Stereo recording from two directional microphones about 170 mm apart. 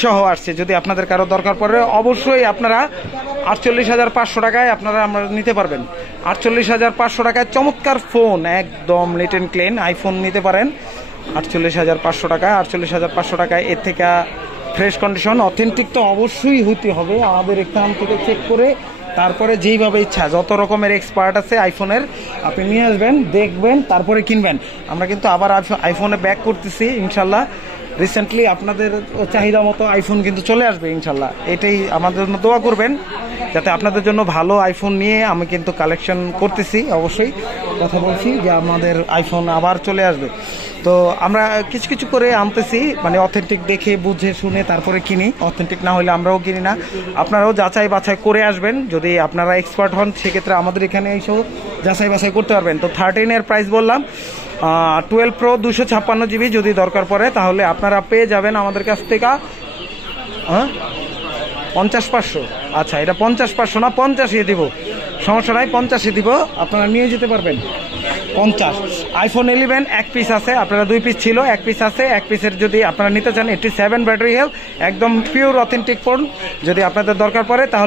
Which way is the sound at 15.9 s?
65° right (ahead or behind).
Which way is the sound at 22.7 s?
55° right (ahead or behind).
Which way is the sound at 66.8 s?
65° right (ahead or behind).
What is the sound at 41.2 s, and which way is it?
A man's voice, 15° right (ahead or behind).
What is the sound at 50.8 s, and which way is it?
Speech, 60° right (ahead or behind).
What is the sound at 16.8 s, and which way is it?
Speech, 55° right (ahead or behind).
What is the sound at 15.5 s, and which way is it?
Speech, 30° right (ahead or behind).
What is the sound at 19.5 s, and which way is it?
A man's voice, 55° right (ahead or behind).